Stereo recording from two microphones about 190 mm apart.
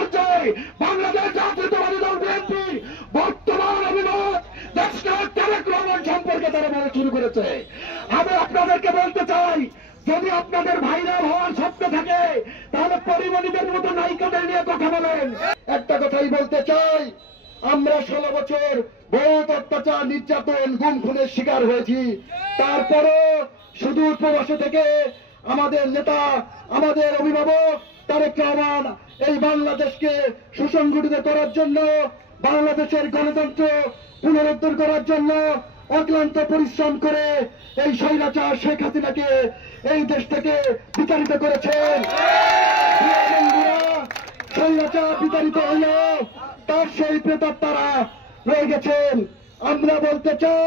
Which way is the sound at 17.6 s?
60° left (ahead or behind).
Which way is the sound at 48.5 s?
60° left (ahead or behind).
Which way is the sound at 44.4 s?
65° left (ahead or behind).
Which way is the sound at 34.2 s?
55° left (ahead or behind).